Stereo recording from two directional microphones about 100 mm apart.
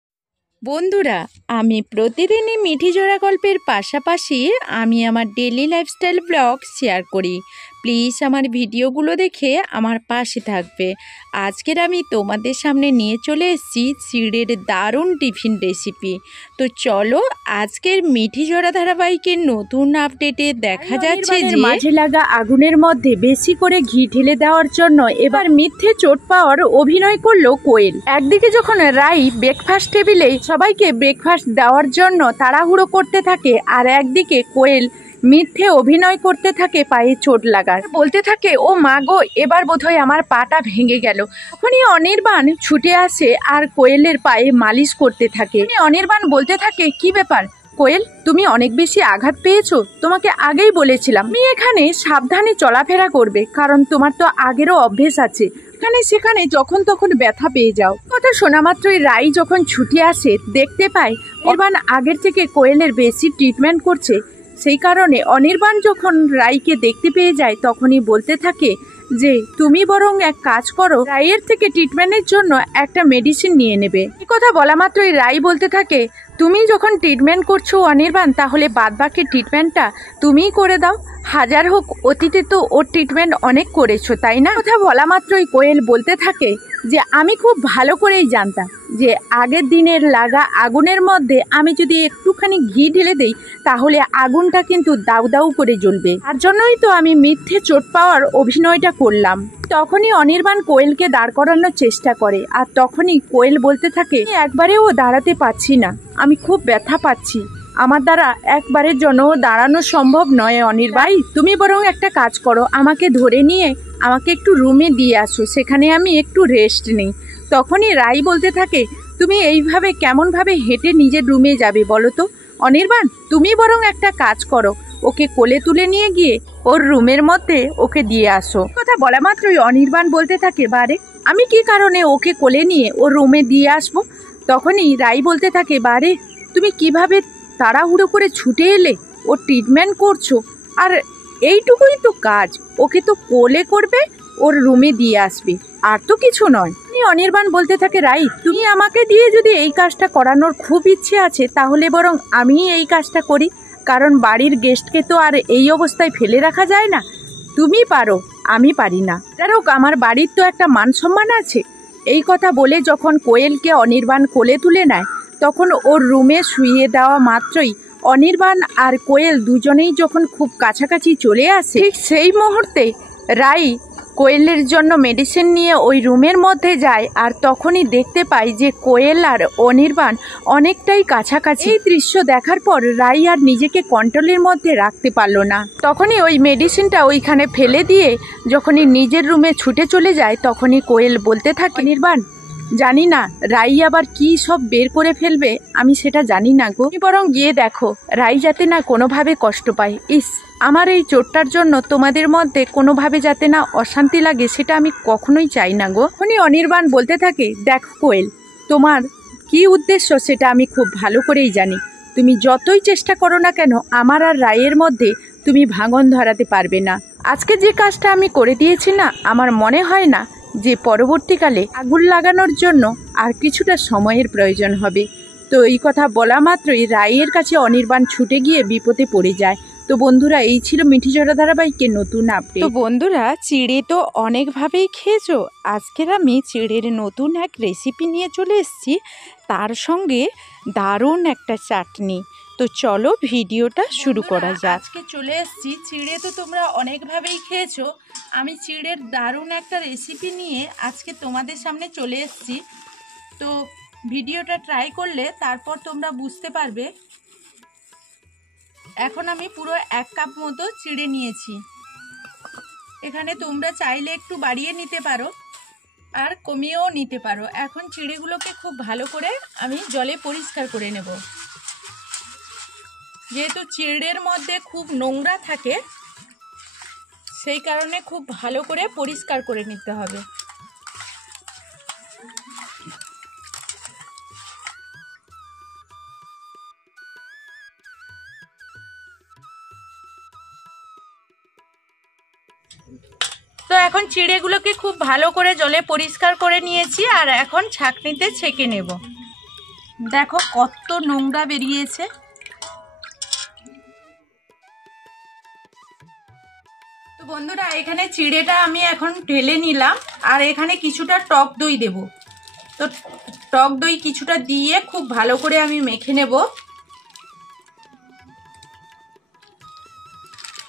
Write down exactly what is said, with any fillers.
বন্ধুরা, আমি প্রতিদিনই মিঠিঝোড়া গল্পের পাশাপাশি আমি আমার ডেইলি লাইফস্টাইল ব্লগ শেয়ার করি। প্লিজ আমার ভিডিওগুলো দেখে আমার পাশে থাকবে। আজকের আমি তোমাদের সামনে নিয়ে চলে এসেছি চিড়ের দারুণ টিফিন রেসিপি। তো চলো আজকের মিঠিঝোড়া ধারাবাহিকের নতুন আপডেটে দেখা যাচ্ছে যে মাঝে লাগা আগুনের মধ্যে বেশি করে ঘি ঢেলে দেওয়ার জন্য এবার মিথ্যে চোট পাওয়ার অভিনয় করলো কোয়েল। একদিকে যখন রাই ব্রেকফাস্ট টেবিলে সবাইকে ব্রেকফাস্ট দেওয়ার জন্য তাড়াহুড়ো করতে থাকে, আর একদিকে কোয়েল মিথ্যে অভিনয় করতে থাকে পায়ে চোট লাগার, বলতে থাকে ও মা গো, এবার বোধহয় আমার পাটা ভেঙে গেল। তখনই অনির্বাণ ছুটে আসে আর কোয়েলের পায়ে মালিশ করতে থাকে। অনির্বাণ বলতে থাকে কি ব্যাপার কোয়েল, তুমি অনেক বেশি আঘাত পেয়েছো, তোমাকে আগেই বলেছিলাম তুমি এখানে সাবধানে চলাফেরা করবে, কারণ তোমার তো আগেরও অভ্যেস আছে, এখানে সেখানে যখন তখন ব্যথা পেয়ে যাও। কথা শোনা মাত্রই রাই যখন ছুটে আসে দেখতে পায় অনির্বাণ আগের থেকে কোয়েলের বেশি ট্রিটমেন্ট করছে। সেই কারণে অনির্বাণ যখন রাইকে দেখতে পেয়ে যায় তখনই বলতে থাকে যে তুমি বরং এক কাজ করো, রাইয়ের থেকে ট্রিটমেন্টের জন্য একটা মেডিসিন নিয়ে নেবে। এই কথা বলা মাত্রই রাই বলতে থাকে তুমি যখন ট্রিটমেন্ট করছো অনির্বাণ, তাহলে বাদ বাকি ট্রিটমেন্টটা তুমিই করে দাও। হাজার হোক অতীতে তো ওর ট্রিটমেন্ট অনেক করেছো তাই না? কথা বলা মাত্রই কোয়েল বলতে থাকে যে আমি খুব ভালো করেই জানতাম যে আগের দিনের লাগা আগুনের মধ্যে আমি যদি একটুখানি ঘি ঢেলে দেই তাহলে আগুনটা কিন্তু দাউ দাউ করে জ্বলবে, তার জন্যই তো আমি মিথ্যে চোট পাওয়ার অভিনয়টা করলাম। তখনই অনির্বাণ কোয়েলকে দাঁড় করানোর চেষ্টা করে, আর তখনই কোয়েল বলতে থাকে একবারেও দাঁড়াতে পারছি না, আমি খুব ব্যথা পাচ্ছি, আমার দ্বারা একবারের জন্য দাঁড়ানো সম্ভব নয়। অনির্বাণ তুমি বরং একটা কাজ করো, আমাকে ধরে নিয়ে আমাকে একটু রুমে দিয়ে আসো, সেখানে আমি একটু রেস্ট নেই। তখনই রাই বলতে থাকে তুমি এইভাবে কেমনভাবে হেঁটে নিজের রুমে যাবে বলো তো অনির্বাণ, তুমি বরং একটা কাজ করো, ওকে কোলে তুলে নিয়ে গিয়ে ওর রুমের মধ্যে ওকে দিয়ে আসো। কথা বলা মাত্রই অনির্বাণ বলতে থাকে বারে আমি কি কারণে ওকে কোলে নিয়ে ওর রুমে দিয়ে আসবো? তখনই রাই বলতে থাকে বারে তুমি কিভাবে তাড়াহুড়ো করে ছুটে এলে, ও ট্রিটমেন্ট করছো আর এইটুকুই তো কাজ, ওকে তো কোলে করবে ওর রুমে দিয়ে আসবে, আর তো কিছু নয়। অনির্বাণ বলতে থাকে রাই তুমি আমাকে দিয়ে যদি এই কাজটা করানোর খুব ইচ্ছে আছে তাহলে বরং আমি এই কাজটা করি, কারণ বাড়ির গেস্টকে তো আর এই অবস্থায় ফেলে রাখা যায় না, তুমি পারো আমি পারি না, যাই হোক আমার বাড়ির তো একটা মান সম্মান আছে। এই কথা বলে যখন কোয়েলকে অনির্বাণ কোলে তুলে নেয় তখন ওর রুমে শুইয়ে দেওয়া মাত্রই অনির্বাণ আর কোয়েল দুজনেই যখন খুব কাছাকাছি চলে আসে, ঠিক সেই মুহূর্তে রাই কোয়েলের জন্য মেডিসিন নিয়ে ওই রুমের মধ্যে যায় আর তখনই দেখতে পায় যে কোয়েল আর অনির্বাণ অনেকটাই কাছাকাছি। এই দৃশ্য দেখার পর রাই আর নিজেকে কন্ট্রোলের মধ্যে রাখতে পারলো না। তখনই ওই মেডিসিনটা ওইখানে ফেলে দিয়ে যখনই নিজের রুমে ছুটে চলে যায় তখনই কোয়েল বলতে থাকে, অনির্বাণ জানি না রাই আবার কি সব বের করে ফেলবে, আমি সেটা জানি না গো, বরং গিয়ে দেখো রাই যাতে না কোনোভাবে কষ্ট পায়। ইস, আমার এই চোটটার জন্য তোমাদের মধ্যে কোনোভাবে যাতে না অশান্তি লাগে সেটা আমি কখনোই চাই না গো। উনি অনির্বাণ বলতে থাকে, দেখো কোয়েল, তোমার কি উদ্দেশ্য সেটা আমি খুব ভালো করেই জানি। তুমি যতই চেষ্টা করো না কেন আমার আর রায়ের মধ্যে তুমি ভাঙন ধরাতে পারবে না। আজকে যে কাজটা আমি করে দিয়েছি না, আমার মনে হয় না যে পরবর্তীকালে আগুন লাগানোর জন্য আর কিছুটা সময়ের প্রয়োজন হবে। তো এই কথা বলা মাত্রই রায়ের কাছে অনির্বাণ ছুটে গিয়ে বিপদে পড়ে যায়। তো বন্ধুরা, এই ছিল মিঠি ঝরা ধারাবাহিকের নতুন আপডেট। তো বন্ধুরা, চিড়ে তো অনেকভাবেই খেয়েছো, আজকের আমি চিড়ের নতুন এক রেসিপি নিয়ে চলে এসেছি, তার সঙ্গে দারুণ একটা চাটনি। তো চলো ভিডিওটা শুরু করা যাক। আজকে চলে এসেছি, চিড়ে তো তোমরা অনেকভাবেই খেয়েছো, আমি চিড়ের দারুণ একটা রেসিপি নিয়ে আজকে তোমাদের সামনে চলে এসেছি। তো ভিডিওটা ট্রাই করলে তারপর তোমরা বুঝতে পারবে। এখন আমি পুরো এক কাপ মতো চিড়ে নিয়েছি, এখানে তোমরা চাইলে একটু বাড়িয়ে নিতে পারো আর কমিয়েও নিতে পারো। এখন চিড়েগুলোকে খুব ভালো করে আমি জলে পরিষ্কার করে নেব। যেহেতু চিড়ের মধ্যে খুব নোংরা থাকে সেই কারণে খুব ভালো করে পরিষ্কার করে নিতে হবে। তো এখন চিড়েগুলোকে খুব ভালো করে জলে পরিষ্কার করে নিয়েছি আর এখন ছাঁকনিতে ছেঁকে নেব। দেখো কত নোংরা বেরিয়েছে। তো বন্ধুরা, এখানে চিড়েটা আমি এখন ঢেলে নিলাম আর এখানে কিছুটা টক দই দেব। তো টক দই কিছুটা দিয়ে খুব ভালো করে আমি মেখে নেব।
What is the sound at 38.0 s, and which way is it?
Speech, 5° right (ahead or behind).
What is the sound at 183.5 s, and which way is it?
Speech, 20° right (ahead or behind).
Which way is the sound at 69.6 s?
15° right (ahead or behind).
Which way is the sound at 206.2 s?
10° right (ahead or behind).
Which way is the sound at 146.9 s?
25° right (ahead or behind).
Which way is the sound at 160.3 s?
25° right (ahead or behind).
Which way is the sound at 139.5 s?
15° right (ahead or behind).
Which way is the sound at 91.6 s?
30° right (ahead or behind).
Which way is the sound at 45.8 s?
20° right (ahead or behind).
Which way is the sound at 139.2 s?
5° right (ahead or behind).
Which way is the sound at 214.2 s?
20° right (ahead or behind).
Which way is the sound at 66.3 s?
15° right (ahead or behind).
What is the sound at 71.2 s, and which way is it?
A woman's voice, 20° right (ahead or behind).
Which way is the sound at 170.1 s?
5° right (ahead or behind).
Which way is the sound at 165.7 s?
30° right (ahead or behind).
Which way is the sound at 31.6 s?
10° right (ahead or behind).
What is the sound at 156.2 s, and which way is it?
A woman's voice, 30° right (ahead or behind).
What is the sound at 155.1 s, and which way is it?
A woman's voice, 20° right (ahead or behind).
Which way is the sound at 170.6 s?
15° right (ahead or behind).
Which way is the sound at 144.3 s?
Centre (ahead or behind).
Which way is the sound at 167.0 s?
5° right (ahead or behind).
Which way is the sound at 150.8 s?
25° right (ahead or behind).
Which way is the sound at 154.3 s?
35° right (ahead or behind).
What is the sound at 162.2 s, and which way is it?
A woman's voice, 15° right (ahead or behind).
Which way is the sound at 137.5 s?
5° right (ahead or behind).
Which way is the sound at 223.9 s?
15° right (ahead or behind).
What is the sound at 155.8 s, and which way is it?
Speech, 15° right (ahead or behind).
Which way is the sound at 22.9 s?
35° right (ahead or behind).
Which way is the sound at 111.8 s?
15° right (ahead or behind).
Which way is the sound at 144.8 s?
20° right (ahead or behind).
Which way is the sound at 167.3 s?
20° right (ahead or behind).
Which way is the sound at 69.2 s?
30° right (ahead or behind).